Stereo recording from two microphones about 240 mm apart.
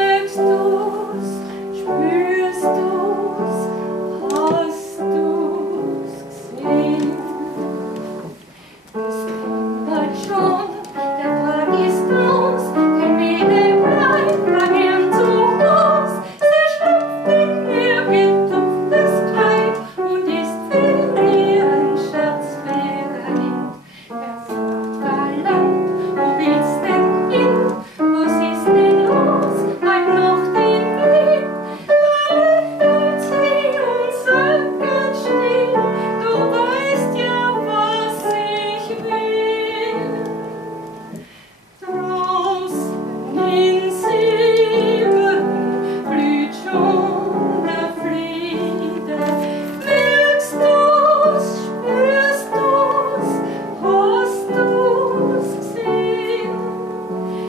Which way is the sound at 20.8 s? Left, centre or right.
Centre.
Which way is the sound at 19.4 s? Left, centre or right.
Centre.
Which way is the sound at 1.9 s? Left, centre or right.
Centre.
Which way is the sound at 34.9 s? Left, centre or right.
Centre.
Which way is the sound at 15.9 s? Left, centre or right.
Centre.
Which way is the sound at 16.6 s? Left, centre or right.
Centre.